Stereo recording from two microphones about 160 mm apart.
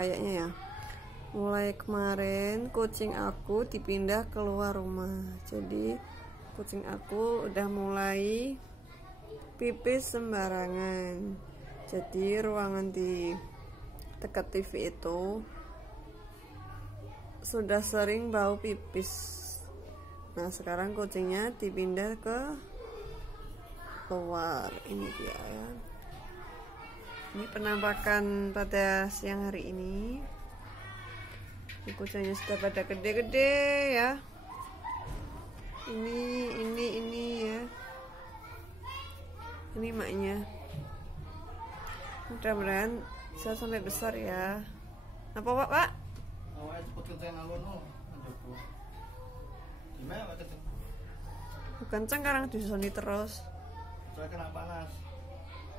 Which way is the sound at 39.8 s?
Centre (ahead or behind).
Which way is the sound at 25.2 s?
30° right (ahead or behind).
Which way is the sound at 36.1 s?
5° right (ahead or behind).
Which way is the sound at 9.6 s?
15° right (ahead or behind).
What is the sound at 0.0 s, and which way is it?
Speech, 15° right (ahead or behind).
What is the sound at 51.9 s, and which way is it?
A woman's voice, centre (ahead or behind).